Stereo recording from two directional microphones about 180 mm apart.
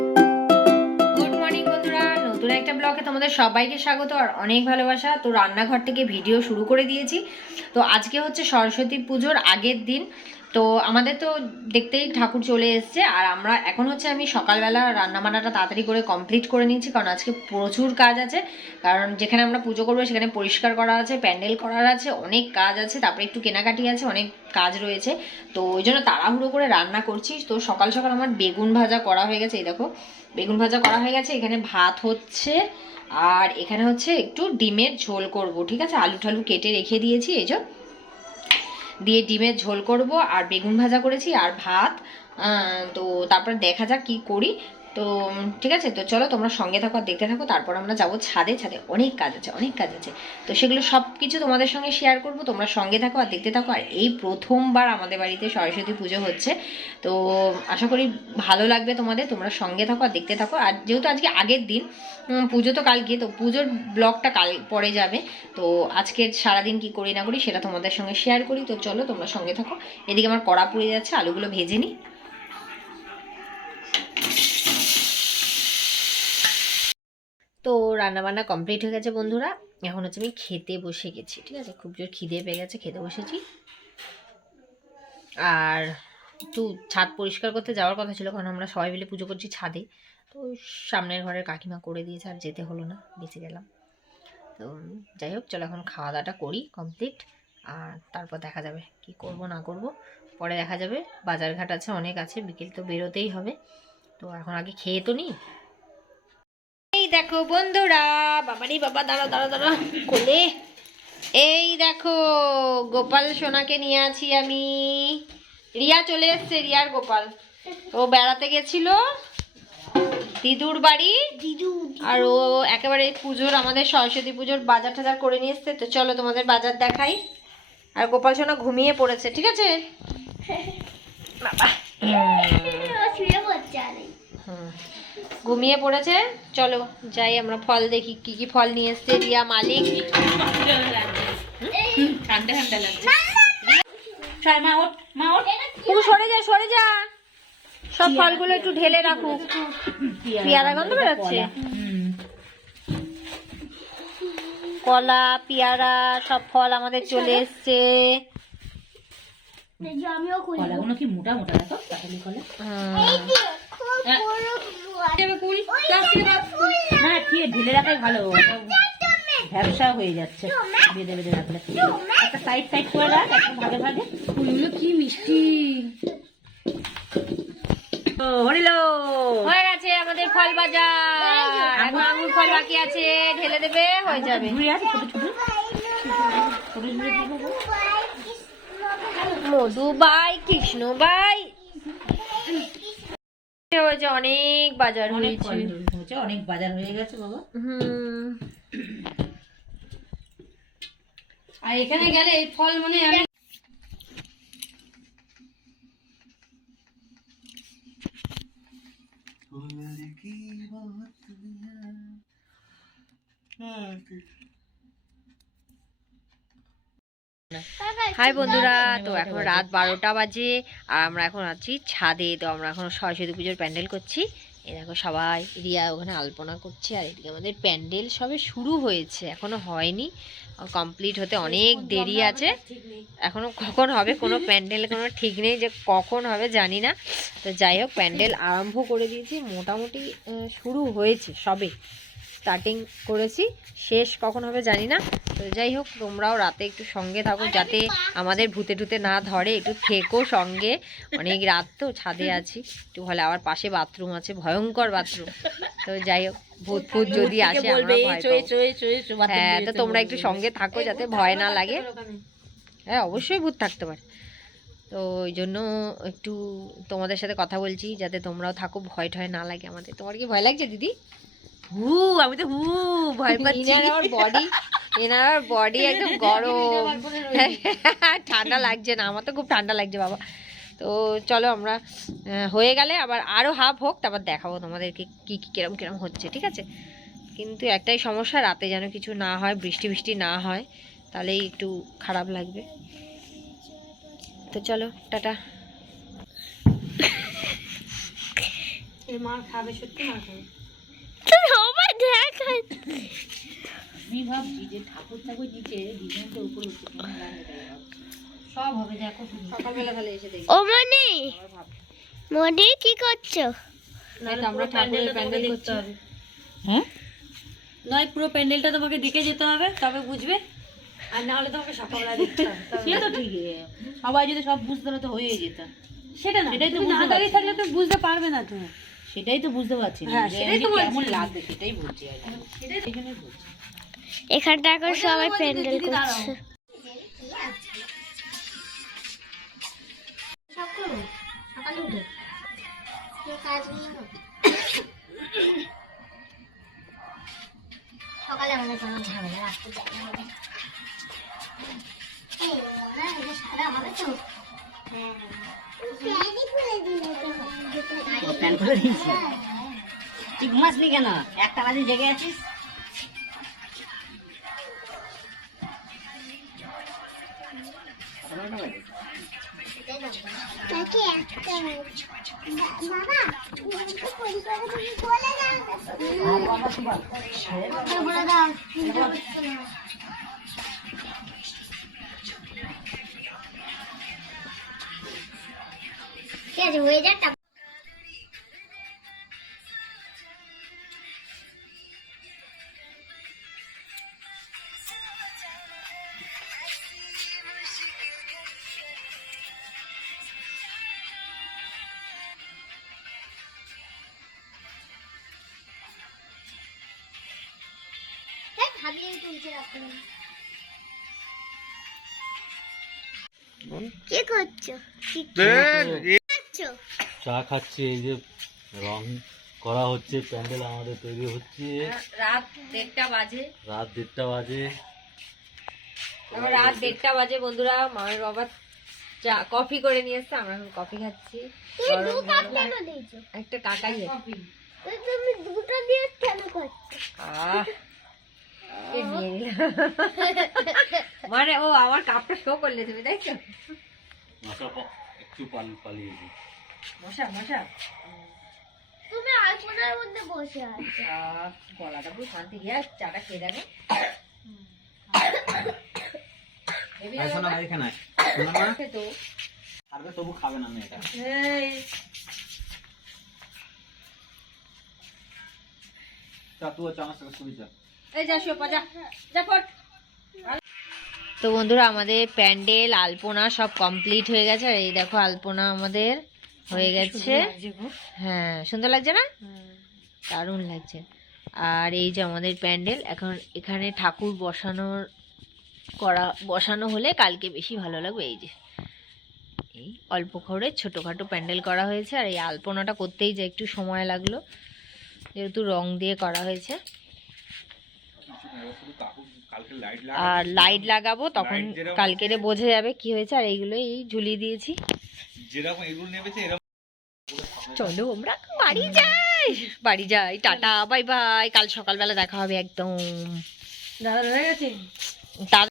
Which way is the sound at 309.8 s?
30° right (ahead or behind).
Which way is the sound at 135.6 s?
10° right (ahead or behind).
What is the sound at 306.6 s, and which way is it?
A child's voice, 5° right (ahead or behind).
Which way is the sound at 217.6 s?
5° right (ahead or behind).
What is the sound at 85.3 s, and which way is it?
Speech, 5° right (ahead or behind).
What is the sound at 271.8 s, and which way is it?
Speech, 10° right (ahead or behind).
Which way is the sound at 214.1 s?
40° left (ahead or behind).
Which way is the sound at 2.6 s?
5° right (ahead or behind).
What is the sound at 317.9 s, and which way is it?
A woman's voice, 35° right (ahead or behind).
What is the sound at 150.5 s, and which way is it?
Speech, 15° right (ahead or behind).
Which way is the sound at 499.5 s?
90° right.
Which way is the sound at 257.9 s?
75° right (ahead or behind).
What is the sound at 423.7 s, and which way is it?
Speech, 5° left (ahead or behind).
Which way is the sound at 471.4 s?
10° left (ahead or behind).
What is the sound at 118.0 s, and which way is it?
A woman's voice, 5° right (ahead or behind).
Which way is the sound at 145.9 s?
15° right (ahead or behind).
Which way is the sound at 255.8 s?
10° right (ahead or behind).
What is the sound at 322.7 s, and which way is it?
Speech, 10° right (ahead or behind).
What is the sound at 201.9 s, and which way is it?
Speech, 45° left (ahead or behind).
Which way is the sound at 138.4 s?
10° left (ahead or behind).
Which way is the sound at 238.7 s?
25° right (ahead or behind).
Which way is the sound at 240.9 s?
10° right (ahead or behind).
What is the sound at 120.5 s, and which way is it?
A woman's voice, 5° right (ahead or behind).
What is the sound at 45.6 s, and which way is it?
A woman's voice, 5° right (ahead or behind).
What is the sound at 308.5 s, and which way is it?
Speech, 5° left (ahead or behind).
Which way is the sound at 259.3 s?
5° right (ahead or behind).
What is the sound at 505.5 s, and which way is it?
A man's voice, 75° right (ahead or behind).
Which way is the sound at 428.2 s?
30° right (ahead or behind).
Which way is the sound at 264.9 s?
5° right (ahead or behind).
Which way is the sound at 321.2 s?
40° right (ahead or behind).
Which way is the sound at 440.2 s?
30° right (ahead or behind).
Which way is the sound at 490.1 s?
5° left (ahead or behind).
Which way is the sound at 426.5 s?
35° right (ahead or behind).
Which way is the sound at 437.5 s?
35° right (ahead or behind).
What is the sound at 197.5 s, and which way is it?
A woman's voice, 15° right (ahead or behind).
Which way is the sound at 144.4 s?
45° right (ahead or behind).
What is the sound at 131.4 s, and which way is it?
Speech, 20° right (ahead or behind).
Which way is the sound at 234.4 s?
5° right (ahead or behind).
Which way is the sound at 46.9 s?
5° right (ahead or behind).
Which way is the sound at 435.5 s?
40° right (ahead or behind).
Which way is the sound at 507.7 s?
15° left (ahead or behind).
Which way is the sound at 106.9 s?
5° right (ahead or behind).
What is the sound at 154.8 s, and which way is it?
Speech, 10° right (ahead or behind).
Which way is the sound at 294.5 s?
5° right (ahead or behind).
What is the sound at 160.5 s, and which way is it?
A woman's voice, 60° right (ahead or behind).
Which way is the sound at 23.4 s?
5° right (ahead or behind).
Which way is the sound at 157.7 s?
20° right (ahead or behind).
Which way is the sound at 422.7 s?
90° right.